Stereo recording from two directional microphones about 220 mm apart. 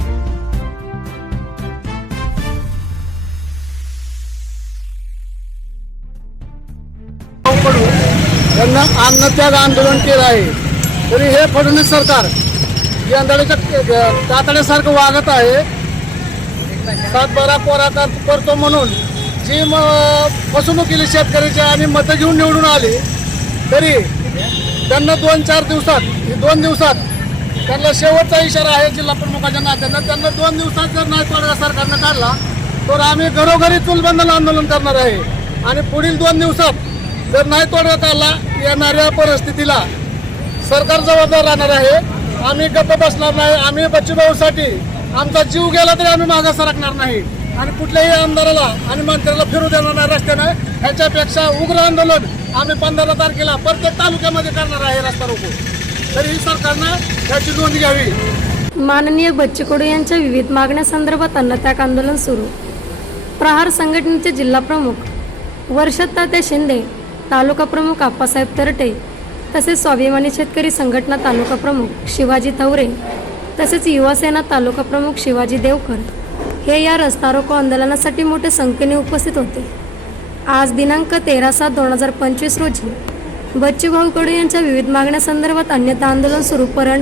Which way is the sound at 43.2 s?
20° right (ahead or behind).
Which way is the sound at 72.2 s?
Centre (ahead or behind).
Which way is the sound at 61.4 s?
Centre (ahead or behind).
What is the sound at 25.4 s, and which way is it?
Speech, centre (ahead or behind).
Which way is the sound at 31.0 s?
20° right (ahead or behind).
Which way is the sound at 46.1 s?
20° right (ahead or behind).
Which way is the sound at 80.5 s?
Centre (ahead or behind).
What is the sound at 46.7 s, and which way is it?
A woman's voice, 5° left (ahead or behind).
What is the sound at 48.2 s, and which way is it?
A woman's voice, 25° left (ahead or behind).